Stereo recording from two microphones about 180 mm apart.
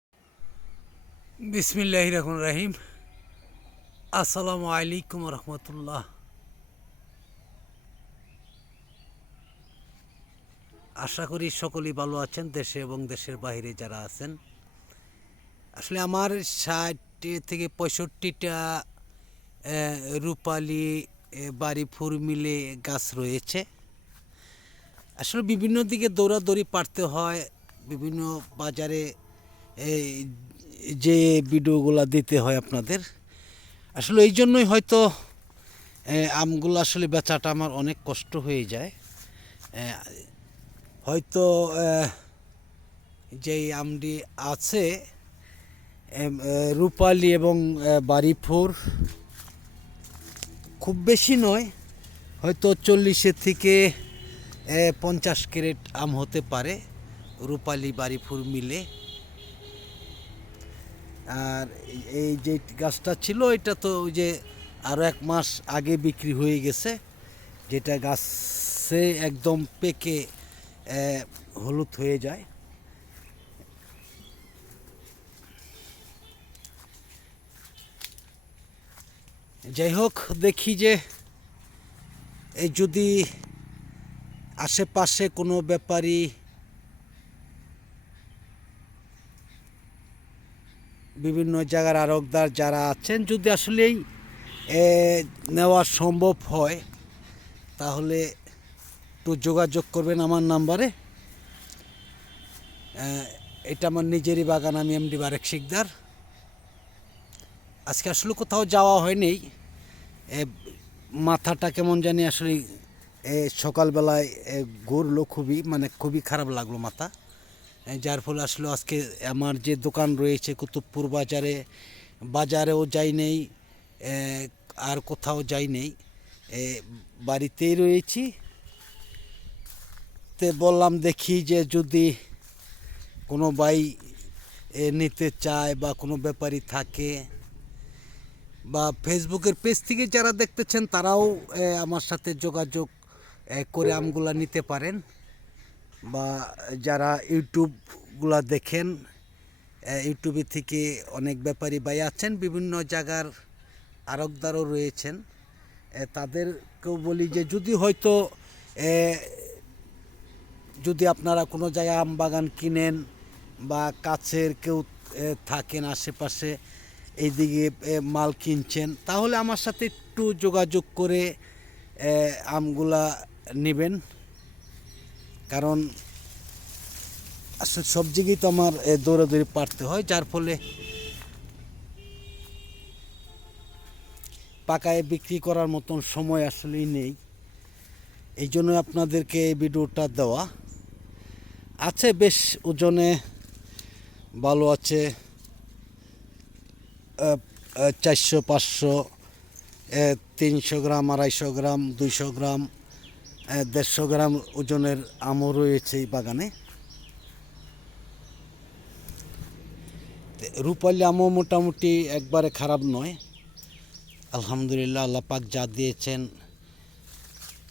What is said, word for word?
বিসমিল্লাহির রহমানির রহিম। আসসালামু আলাইকুম রহমতুল্লাহ। আশা করি সকলেই ভালো আছেন, দেশে এবং দেশের বাইরে যারা আছেন। আসলে আমার ষাট থেকে পঁয়ষট্টিটা রূপালি বাড়ি ফুল মিলে গাছ রয়েছে। আসলে বিভিন্ন দিকে দৌড়াদৌড়ি পারতে হয়, বিভিন্ন বাজারে যে ভিডিওগুলো দিতে হয় আপনাদের। আসলে এই জন্যই হয়তো আমগুলো আসলে বেচাটা আমার অনেক কষ্ট হয়ে যায়। হয়তো যেই আমটি আছে রূপালি এবং বাড়িফোর খুব বেশি নয়, হয়তো চল্লিশের থেকে পঞ্চাশ ক্যারেট আম হতে পারে রূপালি বাড়িফোর মিলে। আর এই যে গাছটা ছিল এটা তো ওই যে আরও এক মাস আগে বিক্রি হয়ে গেছে, যেটা গাছে একদম পেকে হলুদ হয়ে যায়। যাই হোক, দেখি যে এই যদি আশেপাশে কোনো ব্যাপারী বিভিন্ন জায়গার আড়তদার যারা আছেন, যদি আসলেই নেওয়া সম্ভব হয় তাহলে একটু যোগাযোগ করবেন আমার নাম্বারে। এটা আমার নিজেরই বাগান, আমি এমডি বারেক শিকদার। আজকে আসলে কোথাও যাওয়া হয়নি, মাথাটা কেমন জানি আসলে সকালবেলায় ঘুরলো, খুবই মানে খুবই খারাপ লাগলো মাথা, যার ফলে আসলে আজকে আমার যে দোকান রয়েছে কুতুবপুর বাজারে, বাজারেও যাই নেই আর কোথাও যাই নেই, বাড়িতেই রয়েছি। তে বললাম দেখি যে যদি কোনো ভাই নিতে চায় বা কোনো ব্যাপারী থাকে, বা ফেসবুকের পেজ থেকে যারা দেখতেছেন তারাও আমার সাথে যোগাযোগ করে আমগুলা নিতে পারেন, বা যারা ইউটিউবগুলা দেখেন, ইউটিউবে থেকে অনেক ব্যাপারী ভাই আছেন, বিভিন্ন জায়গার আড়তদারও রয়েছেন, তাদেরকেও বলি যে যদি হয়তো যদি আপনারা কোনো জায়গায় আম বাগান কিনেন বা কাছের কেউ থাকেন আশেপাশে এইদিকে মাল কিনছেন, তাহলে আমার সাথে একটু যোগাযোগ করে আমগুলা নেবেন। কারণ আসলে সব জায়গায় তো আমার দৌড়াদৌড়ি পারতে হয়, যার ফলে পাকায় বিক্রি করার মতন সময় আসলেই নেই। এই জন্য আপনাদেরকে এই ভিডিওটা দেওয়া আছে। বেশ ওজনে ভালো আছে, চারশো পাঁচশো তিনশো গ্রাম আড়াইশো গ্রাম দুইশো গ্রাম দেড়শো গ্রাম ওজনের আমও রয়েছে এই বাগানে। রূপালি আমও মোটামুটি একবারে খারাপ নয়, আলহামদুলিল্লাহ। আল্লাহ পাক যা দিয়েছেন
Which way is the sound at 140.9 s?
25° right (ahead or behind).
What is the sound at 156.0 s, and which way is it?
A man's voice, 10° right (ahead or behind).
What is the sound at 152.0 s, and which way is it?
Speech, 20° right (ahead or behind).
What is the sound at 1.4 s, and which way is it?
A man's voice, 5° right (ahead or behind).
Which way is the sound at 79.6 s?
Centre (ahead or behind).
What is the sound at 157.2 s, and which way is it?
Speech, 25° right (ahead or behind).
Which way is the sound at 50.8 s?
20° left (ahead or behind).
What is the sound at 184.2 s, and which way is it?
Speech, centre (ahead or behind).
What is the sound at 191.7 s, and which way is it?
Speech, 10° left (ahead or behind).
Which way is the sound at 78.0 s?
5° left (ahead or behind).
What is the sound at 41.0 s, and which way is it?
Speech, 10° right (ahead or behind).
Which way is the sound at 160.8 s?
5° right (ahead or behind).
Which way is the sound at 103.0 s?
Centre (ahead or behind).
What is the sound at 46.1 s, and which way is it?
Speech, 10° left (ahead or behind).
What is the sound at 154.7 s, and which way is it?
Speech, 20° right (ahead or behind).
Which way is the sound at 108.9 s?
Centre (ahead or behind).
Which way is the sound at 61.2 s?
15° left (ahead or behind).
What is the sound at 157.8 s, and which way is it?
A man's voice, 10° right (ahead or behind).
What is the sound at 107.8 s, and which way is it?
Speech, 5° right (ahead or behind).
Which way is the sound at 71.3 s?
10° left (ahead or behind).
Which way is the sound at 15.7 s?
5° right (ahead or behind).